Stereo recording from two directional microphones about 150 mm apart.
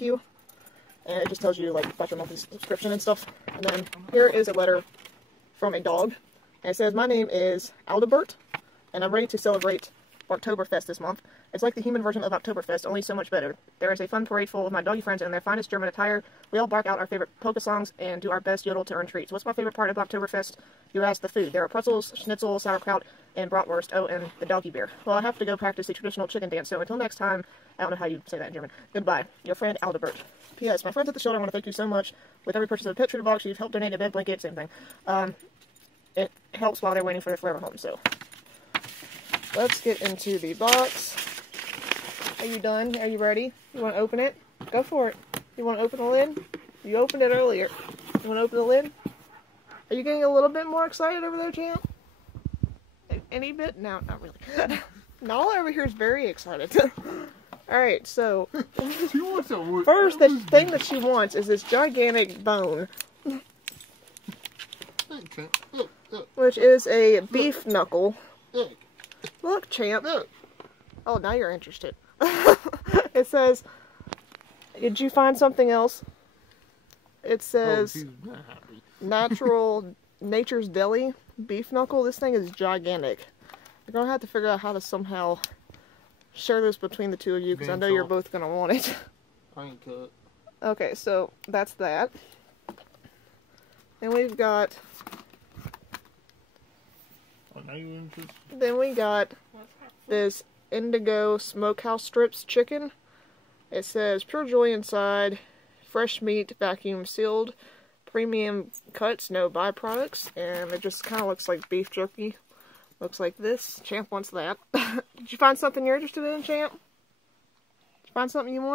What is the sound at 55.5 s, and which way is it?
Speech, 25° left (ahead or behind).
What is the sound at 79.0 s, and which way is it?
Speech, 25° left (ahead or behind).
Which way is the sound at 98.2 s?
5° left (ahead or behind).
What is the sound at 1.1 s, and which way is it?
Speech, 20° left (ahead or behind).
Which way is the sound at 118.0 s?
10° left (ahead or behind).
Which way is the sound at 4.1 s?
25° left (ahead or behind).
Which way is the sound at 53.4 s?
35° left (ahead or behind).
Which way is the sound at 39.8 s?
15° left (ahead or behind).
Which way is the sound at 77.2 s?
25° left (ahead or behind).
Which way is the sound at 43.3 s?
20° left (ahead or behind).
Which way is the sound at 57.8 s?
50° left (ahead or behind).